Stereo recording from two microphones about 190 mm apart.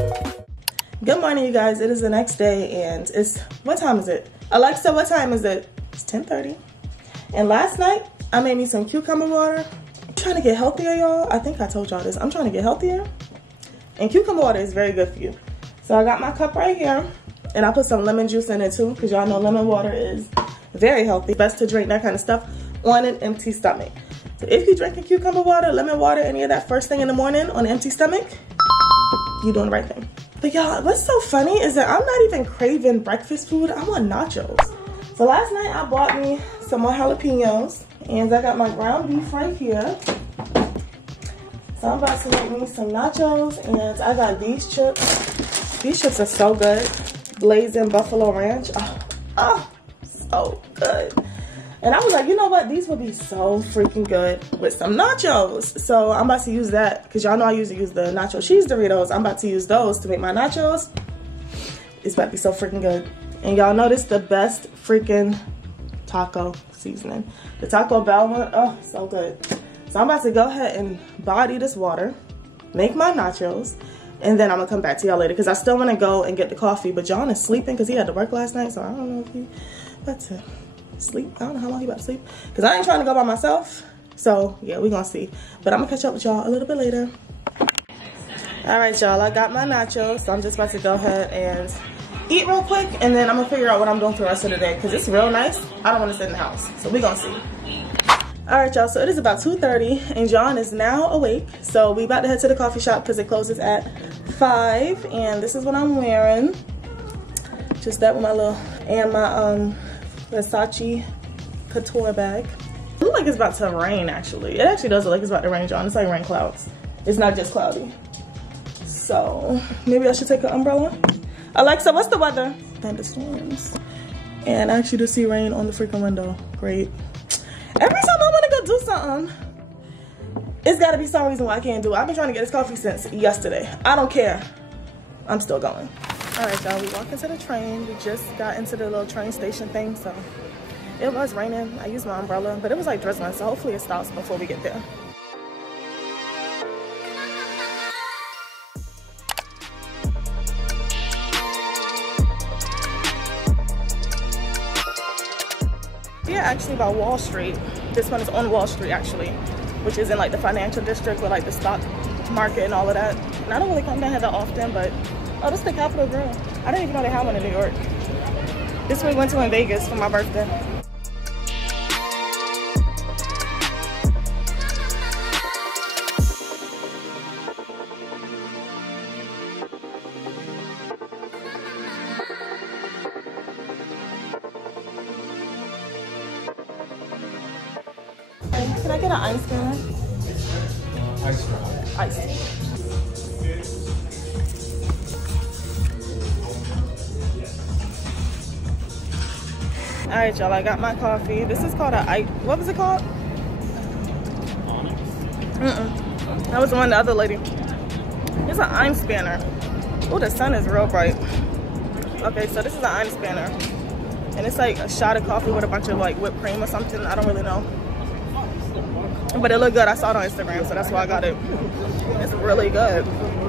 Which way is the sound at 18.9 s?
5° left (ahead or behind).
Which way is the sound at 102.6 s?
15° right (ahead or behind).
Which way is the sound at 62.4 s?
Centre (ahead or behind).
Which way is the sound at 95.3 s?
5° right (ahead or behind).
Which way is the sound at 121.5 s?
10° right (ahead or behind).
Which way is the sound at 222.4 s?
5° left (ahead or behind).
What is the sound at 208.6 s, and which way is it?
Speech, 10° right (ahead or behind).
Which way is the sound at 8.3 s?
10° right (ahead or behind).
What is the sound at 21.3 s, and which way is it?
Speech, 5° right (ahead or behind).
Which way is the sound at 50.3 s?
10° right (ahead or behind).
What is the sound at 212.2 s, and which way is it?
Speech, centre (ahead or behind).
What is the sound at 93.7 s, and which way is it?
A woman's voice, 10° right (ahead or behind).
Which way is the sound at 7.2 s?
5° left (ahead or behind).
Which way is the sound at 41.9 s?
10° right (ahead or behind).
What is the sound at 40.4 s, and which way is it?
Music, 10° right (ahead or behind).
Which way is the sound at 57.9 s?
Centre (ahead or behind).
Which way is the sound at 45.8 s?
10° left (ahead or behind).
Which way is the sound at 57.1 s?
15° right (ahead or behind).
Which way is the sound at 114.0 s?
15° right (ahead or behind).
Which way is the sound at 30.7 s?
5° right (ahead or behind).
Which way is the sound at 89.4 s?
30° right (ahead or behind).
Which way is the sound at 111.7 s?
10° right (ahead or behind).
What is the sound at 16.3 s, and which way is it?
A woman's voice, centre (ahead or behind).